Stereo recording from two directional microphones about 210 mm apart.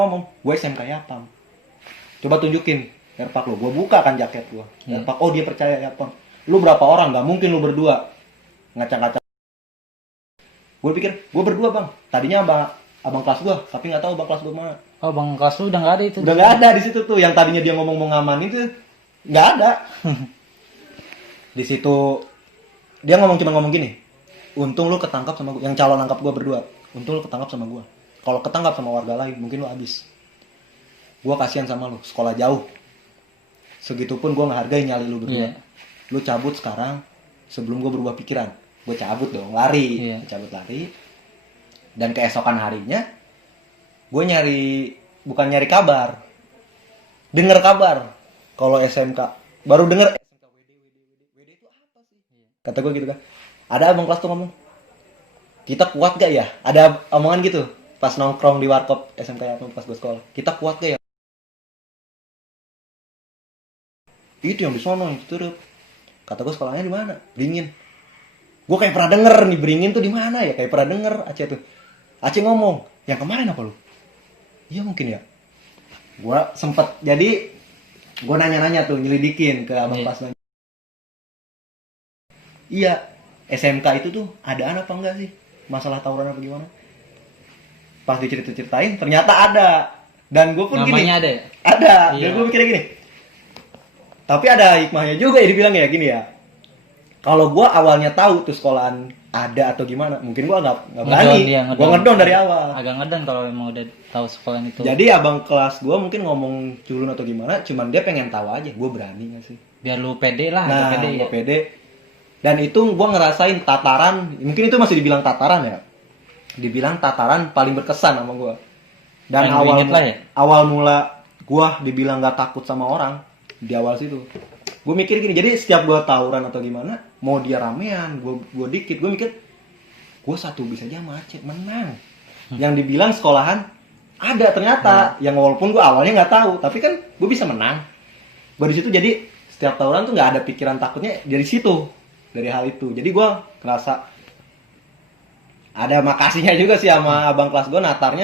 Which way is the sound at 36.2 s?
30° right (ahead or behind).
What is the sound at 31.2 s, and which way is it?
Speech, 30° right (ahead or behind).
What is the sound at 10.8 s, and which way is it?
Speech, 30° right (ahead or behind).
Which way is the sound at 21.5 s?
20° right (ahead or behind).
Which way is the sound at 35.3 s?
15° right (ahead or behind).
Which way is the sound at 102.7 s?
25° right (ahead or behind).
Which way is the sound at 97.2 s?
30° right (ahead or behind).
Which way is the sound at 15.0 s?
20° right (ahead or behind).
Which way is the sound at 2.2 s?
30° right (ahead or behind).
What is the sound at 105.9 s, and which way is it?
Speech, 30° right (ahead or behind).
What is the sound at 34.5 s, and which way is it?
A man's voice, 30° right (ahead or behind).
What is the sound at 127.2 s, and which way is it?
Speech, 25° right (ahead or behind).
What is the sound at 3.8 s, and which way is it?
Speech, 35° right (ahead or behind).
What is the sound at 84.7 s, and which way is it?
Speech, 35° right (ahead or behind).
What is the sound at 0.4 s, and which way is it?
Speech, 30° right (ahead or behind).